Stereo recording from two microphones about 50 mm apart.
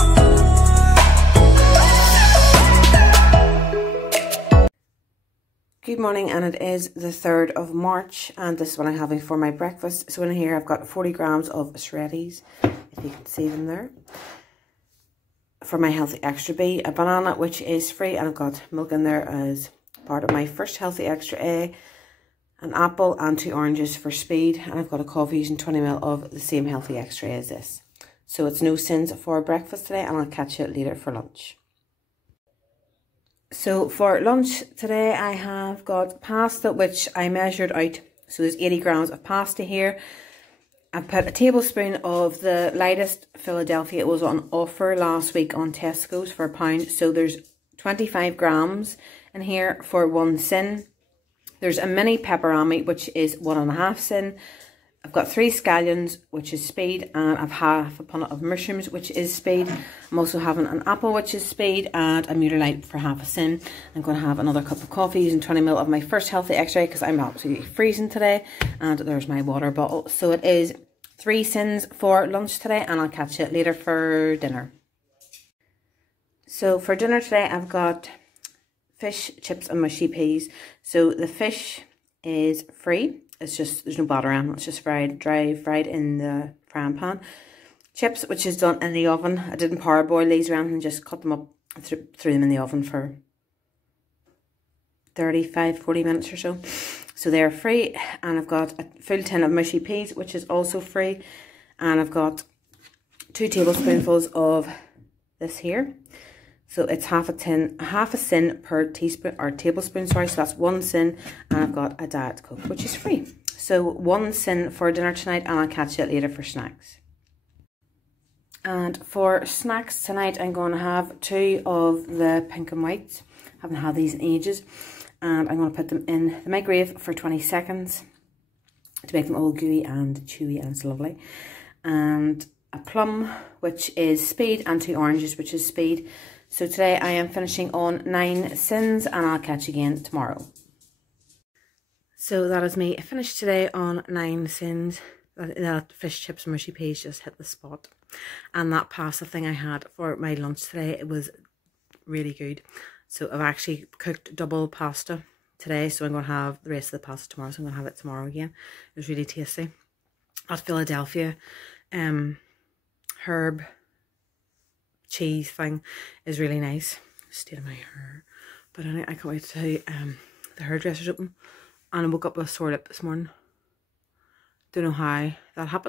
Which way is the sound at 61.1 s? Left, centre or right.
Right.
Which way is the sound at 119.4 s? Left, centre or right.
Right.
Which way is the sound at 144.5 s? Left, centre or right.
Right.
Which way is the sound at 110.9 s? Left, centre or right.
Right.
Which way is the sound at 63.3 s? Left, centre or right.
Right.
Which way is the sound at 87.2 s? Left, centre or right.
Right.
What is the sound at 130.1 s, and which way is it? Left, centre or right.
Speech, right.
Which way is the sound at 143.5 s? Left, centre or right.
Centre.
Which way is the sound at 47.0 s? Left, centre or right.
Right.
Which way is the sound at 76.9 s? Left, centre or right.
Right.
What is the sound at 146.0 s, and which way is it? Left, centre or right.
Speech, right.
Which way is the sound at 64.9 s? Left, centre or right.
Right.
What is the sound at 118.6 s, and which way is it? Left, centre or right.
Speech, right.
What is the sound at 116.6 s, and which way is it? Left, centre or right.
Speech, centre.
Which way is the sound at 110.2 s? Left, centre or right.
Centre.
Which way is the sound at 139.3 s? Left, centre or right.
Right.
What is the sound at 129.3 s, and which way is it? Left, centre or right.
Speech, right.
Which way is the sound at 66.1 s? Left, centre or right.
Centre.